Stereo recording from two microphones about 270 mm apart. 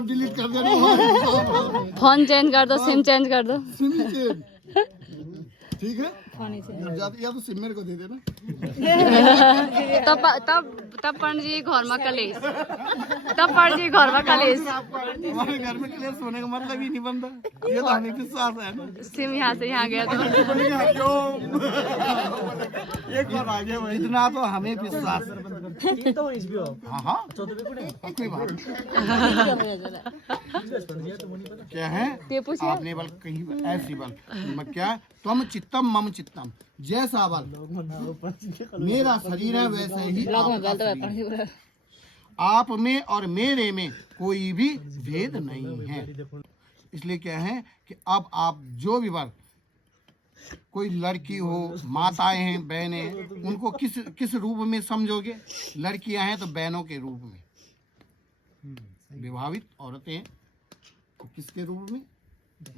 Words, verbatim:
Delete कर देना। Phone change कर दो, सिम चेंज कर दो। सिम चेंज ठीक है। या तो सिम मेरे को दे देना। तब तब तब पंडित जी घर में कलेश, तब पंडित जी घर में कलेश। हमारे घर में कलेश होने का मतलब ही नहीं बनता। ये तो हमें विश्वास है ना। सिम यहाँ से यहाँ गया तो एक बार आ गया भाई, इतना तो हमें विश्वास है। तो इस भी हो। हाँ हाँ कोई बात क्या है आपने बल कहीं ऐसी बल क्या तुम चित्तम मम चित्तम, जैसा बल मेरा शरीर है वैसे ही आप में और मेरे में कोई भी भेद नहीं है। इसलिए क्या है कि अब आप जो भी बल, कोई लड़की हो, माताएं हैं, बहनें, उनको किस किस रूप में समझोगे? लड़कियां हैं तो बहनों के रूप में, विवाहित औरतें किसके रूप में?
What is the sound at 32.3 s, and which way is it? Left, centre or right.
Speech, centre.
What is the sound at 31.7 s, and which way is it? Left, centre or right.
Speech, centre.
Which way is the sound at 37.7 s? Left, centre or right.
Left.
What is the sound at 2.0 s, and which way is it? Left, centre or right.
A woman's voice, centre.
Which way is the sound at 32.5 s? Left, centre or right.
Centre.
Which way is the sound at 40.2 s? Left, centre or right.
Left.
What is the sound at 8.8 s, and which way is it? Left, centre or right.
A woman's voice, left.